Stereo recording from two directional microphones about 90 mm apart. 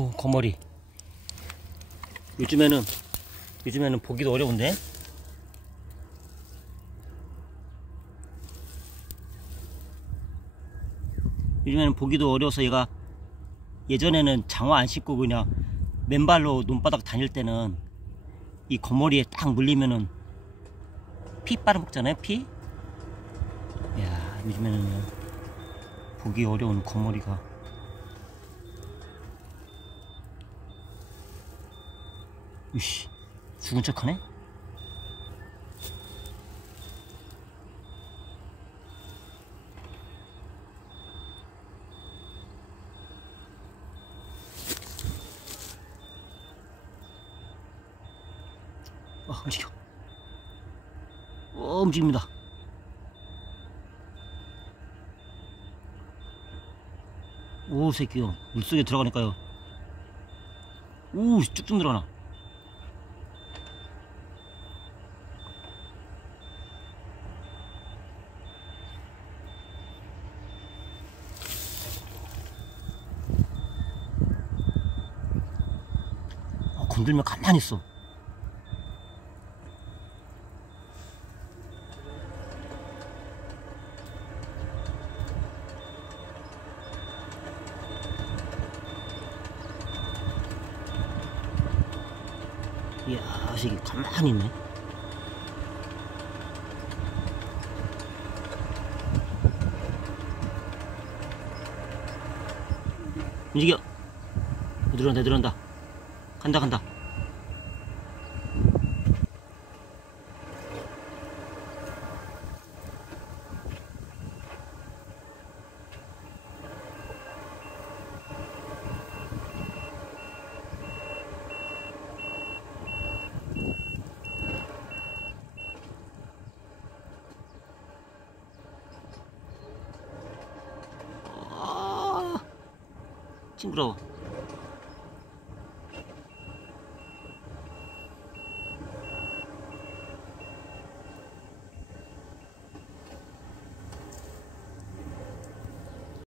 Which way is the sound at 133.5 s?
5° right (ahead or behind).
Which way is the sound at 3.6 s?
25° right (ahead or behind).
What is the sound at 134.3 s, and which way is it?
Train, 15° right (ahead or behind).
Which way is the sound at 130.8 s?
10° right (ahead or behind).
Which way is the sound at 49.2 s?
Centre (ahead or behind).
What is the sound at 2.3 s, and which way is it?
Speech, 5° right (ahead or behind).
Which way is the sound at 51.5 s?
Centre (ahead or behind).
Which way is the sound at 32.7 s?
5° right (ahead or behind).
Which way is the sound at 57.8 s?
5° right (ahead or behind).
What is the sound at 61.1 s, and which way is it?
Speech, 10° right (ahead or behind).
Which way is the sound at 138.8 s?
20° right (ahead or behind).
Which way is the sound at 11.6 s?
5° right (ahead or behind).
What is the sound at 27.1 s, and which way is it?
Speech, 10° right (ahead or behind).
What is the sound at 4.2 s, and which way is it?
Speech, 5° right (ahead or behind).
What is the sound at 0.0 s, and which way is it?
Speech, centre (ahead or behind).